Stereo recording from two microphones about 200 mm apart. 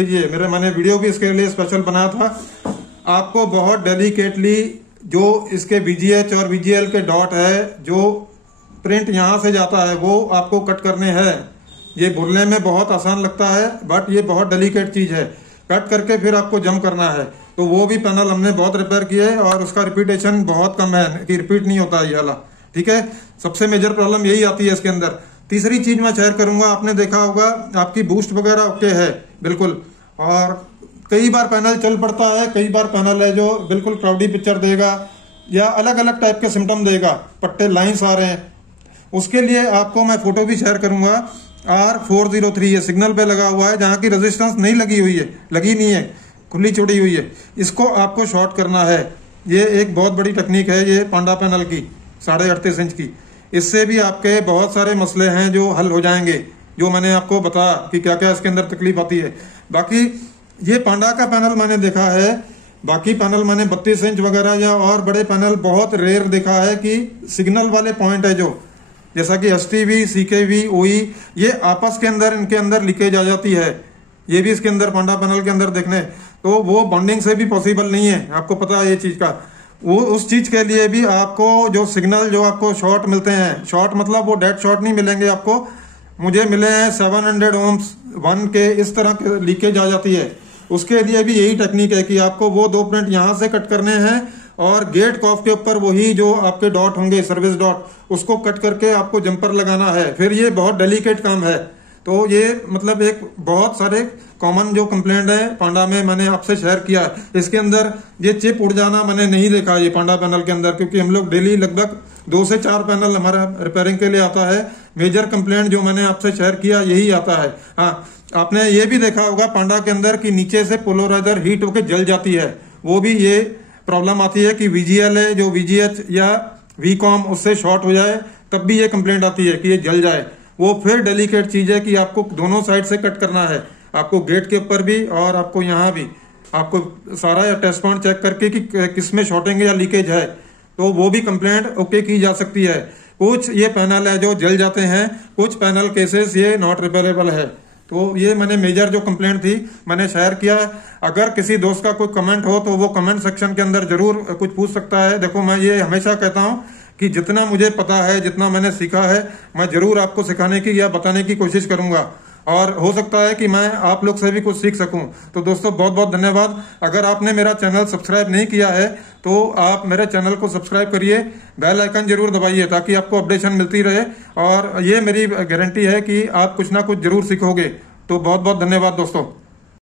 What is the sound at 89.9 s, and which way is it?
A man's voice, 45° right (ahead or behind).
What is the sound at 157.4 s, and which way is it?
Speech, 50° right (ahead or behind).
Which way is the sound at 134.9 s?
45° right (ahead or behind).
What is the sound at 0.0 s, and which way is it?
A man's voice, 45° right (ahead or behind).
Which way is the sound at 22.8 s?
55° right (ahead or behind).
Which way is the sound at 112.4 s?
50° right (ahead or behind).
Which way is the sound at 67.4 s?
40° right (ahead or behind).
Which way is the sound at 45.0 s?
50° right (ahead or behind).